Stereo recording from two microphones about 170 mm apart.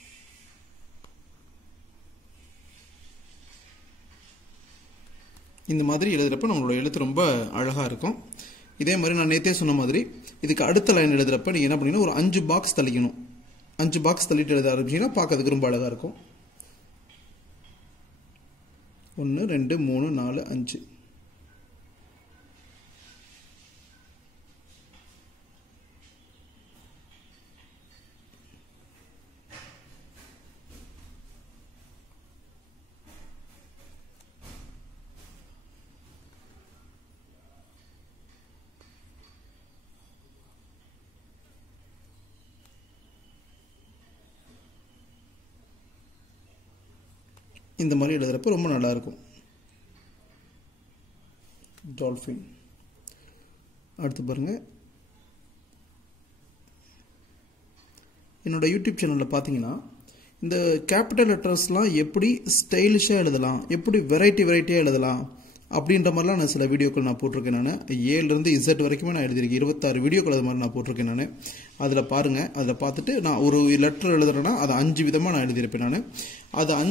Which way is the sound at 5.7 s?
55° left (ahead or behind).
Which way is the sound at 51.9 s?
60° left (ahead or behind).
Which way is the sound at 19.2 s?
60° left (ahead or behind).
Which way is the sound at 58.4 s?
60° left (ahead or behind).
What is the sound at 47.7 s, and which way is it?
A man's voice, 60° left (ahead or behind).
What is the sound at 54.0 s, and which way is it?
A man's voice, 60° left (ahead or behind).